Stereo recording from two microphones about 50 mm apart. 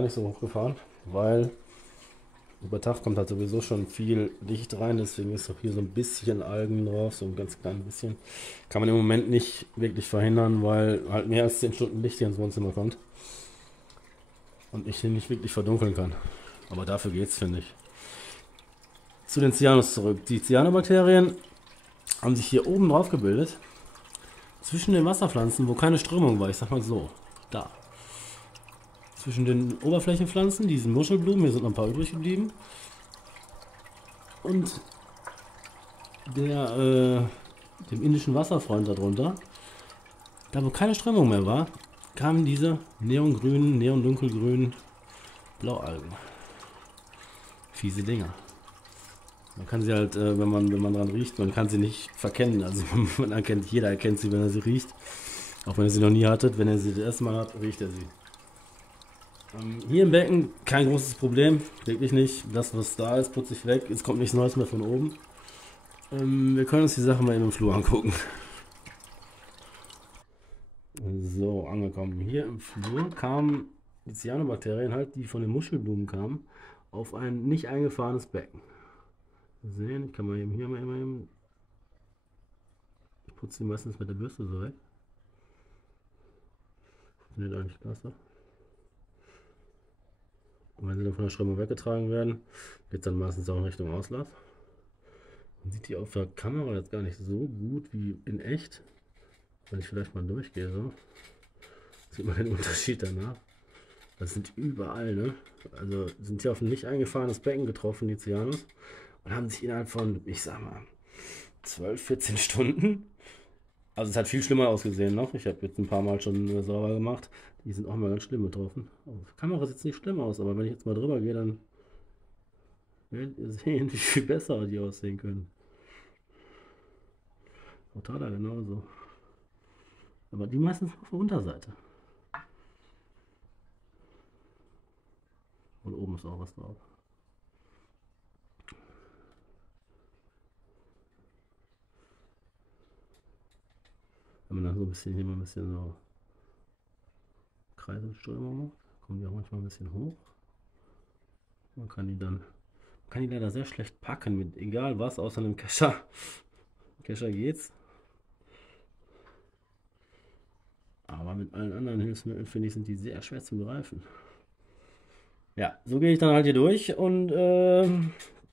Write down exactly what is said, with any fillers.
nicht so hochgefahren, weil über Tag kommt halt sowieso schon viel Licht rein, deswegen ist auch hier so ein bisschen Algen drauf, so ein ganz klein bisschen. Kann man im Moment nicht wirklich verhindern, weil halt mehr als zehn Stunden Licht hier ins Wohnzimmer kommt und ich hier nicht wirklich verdunkeln kann. Aber dafür geht's, finde ich. Zu den Cyanus zurück. Die Cyanobakterien haben sich hier oben drauf gebildet, zwischen den Wasserpflanzen, wo keine Strömung war, ich sag mal so, da. Zwischen den Oberflächenpflanzen, diesen Muschelblumen, hier sind noch ein paar übrig geblieben. Und der, äh, dem indischen Wasserfreund darunter, da wo keine Strömung mehr war, kamen diese neongrünen, neondunkelgrünen Blaualgen. Fiese Dinger. Man kann sie halt, äh, wenn man wenn man dran riecht, man kann sie nicht verkennen. Also man erkennt, jeder erkennt sie, wenn er sie riecht. Auch wenn er sie noch nie hattet, wenn er sie das erste Mal hat, riecht er sie. Ähm, hier im Becken kein großes Problem, wirklich nicht. Das, was da ist, putze ich weg. Es kommt nichts Neues mehr von oben. Ähm, wir können uns die Sache mal eben im Flur angucken. So, angekommen. Hier im Flur kamen die Cyanobakterien halt, die von den Muschelblumen kamen, auf ein nicht eingefahrenes Becken. Sehen, ich kann mal eben hier mal eben. Ich putze die meistens mit der Bürste so weg. Funktioniert eigentlich klasse. Und wenn sie dann von der Strömung weggetragen werden, geht es dann meistens auch in Richtung Auslass. Man sieht die auf der Kamera jetzt gar nicht so gut wie in echt. Wenn ich vielleicht mal durchgehe, so sieht man den Unterschied danach. Das sind überall, ne? Also sind hier auf ein nicht eingefahrenes Becken getroffen, die Cyanus. Und haben sich innerhalb von, ich sag mal, zwölf, vierzehn Stunden, also es hat viel schlimmer ausgesehen noch, ich habe jetzt ein paar Mal schon äh, sauber gemacht, die sind auch mal ganz schlimm betroffen. Auf der Kamera sieht es nicht schlimm aus, aber wenn ich jetzt mal drüber gehe, dann werdet ihr sehen, wie viel besser die aussehen können. Totaler genauso. Aber die meistens auf der Unterseite. Und oben ist auch was drauf. Wenn man dann so ein bisschen hier mal ein bisschen so Kreiselströmung macht, kommen die auch manchmal ein bisschen hoch. Man kann die dann, man kann die leider sehr schlecht packen mit egal was, außer einem Kescher. Kescher geht's. Aber mit allen anderen Hilfsmitteln, finde ich, sind die sehr schwer zu greifen. Ja, so gehe ich dann halt hier durch und äh,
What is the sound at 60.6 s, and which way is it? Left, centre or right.
Speech, centre.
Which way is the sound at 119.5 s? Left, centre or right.
Centre.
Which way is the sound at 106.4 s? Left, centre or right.
Centre.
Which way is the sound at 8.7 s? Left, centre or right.
Left.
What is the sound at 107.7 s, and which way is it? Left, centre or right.
Speech, left.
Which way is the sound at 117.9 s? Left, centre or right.
Left.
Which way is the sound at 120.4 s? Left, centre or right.
Left.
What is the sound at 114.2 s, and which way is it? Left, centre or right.
Speech, left.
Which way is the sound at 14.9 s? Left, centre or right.
Left.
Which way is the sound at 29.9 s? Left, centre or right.
Centre.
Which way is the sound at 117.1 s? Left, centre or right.
Left.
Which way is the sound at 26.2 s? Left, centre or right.
Centre.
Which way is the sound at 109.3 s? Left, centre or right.
Left.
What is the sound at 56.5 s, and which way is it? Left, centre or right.
Speech, centre.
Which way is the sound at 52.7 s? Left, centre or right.
Left.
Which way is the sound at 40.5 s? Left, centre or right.
Centre.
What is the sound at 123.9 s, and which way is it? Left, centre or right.
Speech, left.